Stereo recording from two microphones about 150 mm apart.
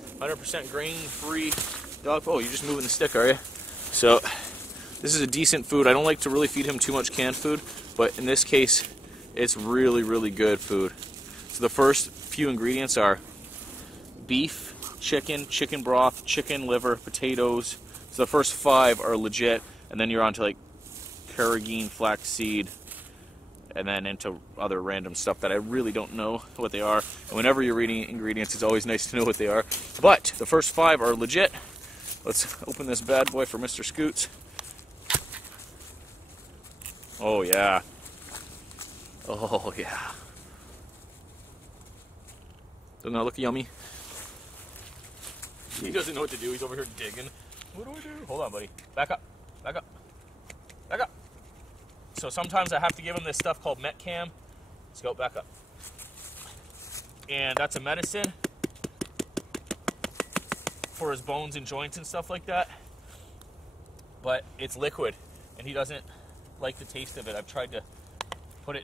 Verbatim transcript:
one hundred percent grain-free dog food. Oh, you're just moving the stick, are you? So this is a decent food. I don't like to really feed him too much canned food, but in this case, it's really, really good food. So the first few ingredients are beef, chicken, chicken broth, chicken liver, potatoes. So the first five are legit, and then you're on to like carrageen, flaxseed, and then into other random stuff that I really don't know what they are. And whenever you're reading ingredients, it's always nice to know what they are. But the first five are legit. Let's open this bad boy for Mister Scoots. Oh yeah. Oh yeah. Doesn't that look yummy? He doesn't know what to do. He's over here digging. What do I do? Hold on, buddy. Back up. Back up. Back up. So sometimes I have to give him this stuff called Metcam. Let's go back up. And that's a medicine for his bones and joints and stuff like that. But it's liquid, and he doesn't like the taste of it. I've tried to put it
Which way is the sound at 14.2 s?
Centre (ahead or behind).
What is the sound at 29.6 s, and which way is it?
Speech, 20° left (ahead or behind).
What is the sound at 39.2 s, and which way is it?
Speech, centre (ahead or behind).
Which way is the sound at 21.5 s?
Centre (ahead or behind).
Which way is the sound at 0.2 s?
5° right (ahead or behind).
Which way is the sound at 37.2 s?
Centre (ahead or behind).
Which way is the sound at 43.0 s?
5° left (ahead or behind).